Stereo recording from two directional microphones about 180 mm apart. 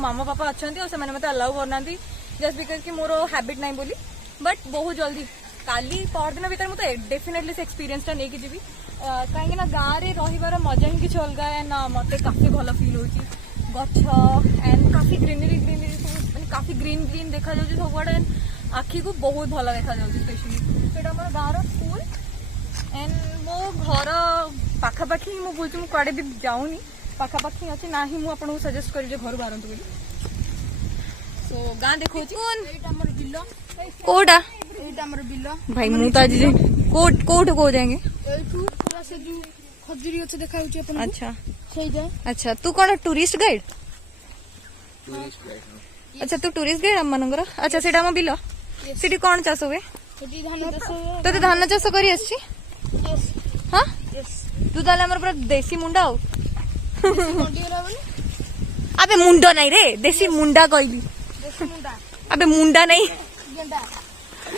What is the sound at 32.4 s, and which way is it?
Speech, centre (ahead or behind).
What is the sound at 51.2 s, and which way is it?
A woman's voice, 5° right (ahead or behind).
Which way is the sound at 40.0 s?
45° left (ahead or behind).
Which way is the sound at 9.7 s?
15° left (ahead or behind).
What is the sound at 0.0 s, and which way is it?
Speech, 5° right (ahead or behind).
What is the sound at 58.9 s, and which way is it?
A woman's voice, centre (ahead or behind).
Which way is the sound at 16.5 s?
5° right (ahead or behind).